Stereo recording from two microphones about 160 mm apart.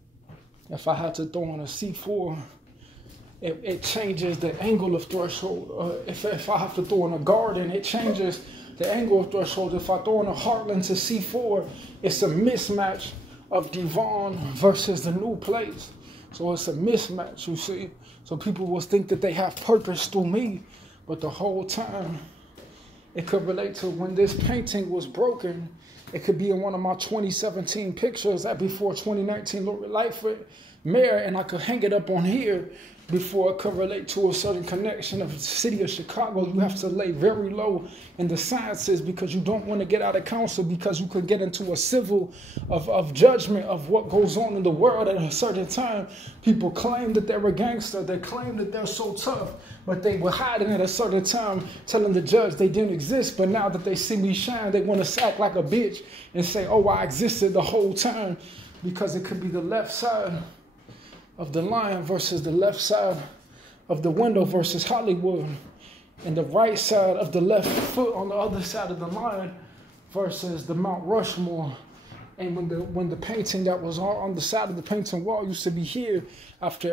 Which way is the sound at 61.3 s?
35° right (ahead or behind).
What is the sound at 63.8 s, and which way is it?
Speech, 40° right (ahead or behind).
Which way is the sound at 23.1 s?
40° right (ahead or behind).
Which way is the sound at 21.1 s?
35° right (ahead or behind).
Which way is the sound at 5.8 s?
30° right (ahead or behind).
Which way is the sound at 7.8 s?
40° right (ahead or behind).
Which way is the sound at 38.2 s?
40° right (ahead or behind).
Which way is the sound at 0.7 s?
30° right (ahead or behind).